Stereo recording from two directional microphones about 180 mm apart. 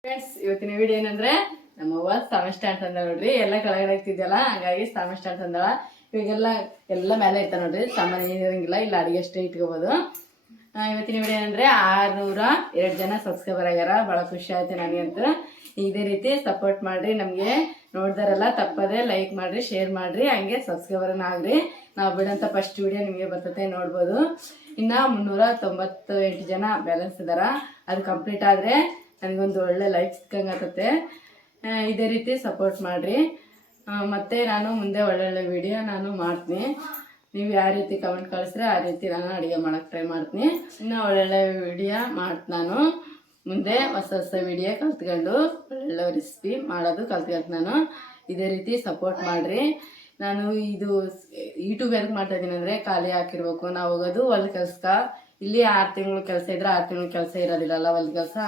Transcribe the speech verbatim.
Friends, ಇವತ್ತಿನ video ಏನಂದ್ರೆ ನಮ್ಮವ್ವ ಸಾಮೆ ಸ್ಟ್ಯಾಂಡ್ ತಂದ ನೋಡ್ರಿ. ಎಲ್ಲ ಕೆಳಗಡೆ ಆಗ್ತಿದ್ಯಲ್ಲ, ಹಂಗಾಗಿ ಸಾಮೆ ಸ್ಟ್ಯಾಂಡ್ ತಂದಳ. ಇವಾಗೆಲ್ಲ ಎಲ್ಲ ಮೇಲೆ ಇರ್ತಾವ ನೋಡ್ರಿ, ಸಾಮಾನು ಏನಿರಂಗಿಲ್ಲ, ಇಲ್ಲ ಅಡಿಗೆ ಅಷ್ಟೇ ಇಟ್ಕೋಬೋದು. ಇವತ್ತಿನ ವಿಡಿಯೋ ಏನಂದ್ರೆ ಆರ್ನೂರ ಎರಡು ಜನ ಸಬ್ಸ್ಕ್ರೈಬರ್ ಆಗ್ಯಾರ. ಭಾಳ ಖುಷಿ ಆಯ್ತು ನನಗಂತ. ಇದೇ ರೀತಿ ಸಪೋರ್ಟ್ ಮಾಡ್ರಿ. ನಮಗೆ ನೋಡ್ದಾರಲ್ಲ ತಪ್ಪದೆ ಲೈಕ್ ಮಾಡ್ರಿ, ಶೇರ್ ಮಾಡ್ರಿ, ಹಂಗೆ ಸಬ್ಸ್ಕ್ರೈಬರ್ನ ಆಗ್ರಿ. ನಾವು ಬಿಡೋಂಥ ಫಸ್ಟ್ ವಿಡಿಯೋ ನಿಮಗೆ ಬರ್ತತೆ ನೋಡ್ಬೋದು. ಇನ್ನು ಮುನ್ನೂರ ತೊಂಬತ್ತು ಎಂಟು ಜನ ಬ್ಯಾಲೆನ್ಸ್ ಇದಾರ. ಅದು ಕಂಪ್ಲೀಟ್ ಆದರೆ ನನಗೊಂದು ಒಳ್ಳೆ ಲೈಫ್ ಸಿಕ್ಕಂಗೆ ಆಗ್ತತೆ. ಇದೇ ರೀತಿ ಸಪೋರ್ಟ್ ಮಾಡಿರಿ. ಮತ್ತು ನಾನು ಮುಂದೆ ಒಳ್ಳೊಳ್ಳೆ ವಿಡಿಯೋ ನಾನು ಮಾಡ್ತೀನಿ. ನೀವು ಯಾವ ರೀತಿ ಕಮೆಂಟ್ ಕಳಿಸ್ರೆ ಆ ರೀತಿ ನಾನು ಅಡುಗೆ ಮಾಡೋಕ್ಕೆ ಟ್ರೈ ಮಾಡ್ತೀನಿ. ಇನ್ನು ಒಳ್ಳೊಳ್ಳೆ ವಿಡಿಯೋ ಮಾಡ್ತೀನಿ ನಾನು ಮುಂದೆ. ಹೊಸ ಹೊಸ ವಿಡಿಯೋ ಕಲ್ತ್ಕೊಂಡು ಒಳ್ಳೆ ರೆಸಿಪಿ ಮಾಡೋದು ಕಲ್ತ್ಕೊಂಡು ನಾನು. ಇದೇ ರೀತಿ ಸಪೋರ್ಟ್ ಮಾಡಿರಿ. ನಾನು ಇದು ಯೂಟ್ಯೂಬ್ ಎದಕ್ಕೆ ಮಾಡ್ತಾಯಿದ್ದೀನಿ ಅಂದರೆ ಖಾಲಿ ಹಾಕಿರ್ಬೇಕು. ನಾವು ಹೋಗೋದು ಹೊಲ್ದ ಕೆಲಸ. ಇಲ್ಲಿ ಆರು ತಿಂಗಳು ಕೆಲಸ ಇದ್ರೆ ಆರು ತಿಂಗಳು ಕೆಲಸ ಇರೋದಿಲ್ಲಲ್ಲ ಹೊಲ್ದ ಕೆಲಸ.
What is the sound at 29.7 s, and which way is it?
A woman's voice, 15° left (ahead or behind).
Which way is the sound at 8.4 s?
15° left (ahead or behind).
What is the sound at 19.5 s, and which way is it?
A woman's voice, 10° left (ahead or behind).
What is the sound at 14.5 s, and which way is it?
A woman's voice, 10° left (ahead or behind).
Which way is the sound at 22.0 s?
15° left (ahead or behind).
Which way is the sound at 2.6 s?
10° left (ahead or behind).